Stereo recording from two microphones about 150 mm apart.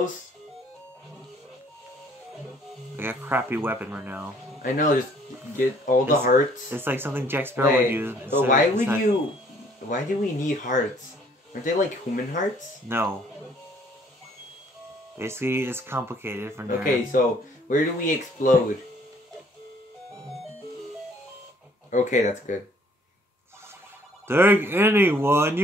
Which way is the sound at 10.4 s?
60° left (ahead or behind).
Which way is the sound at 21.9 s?
55° left (ahead or behind).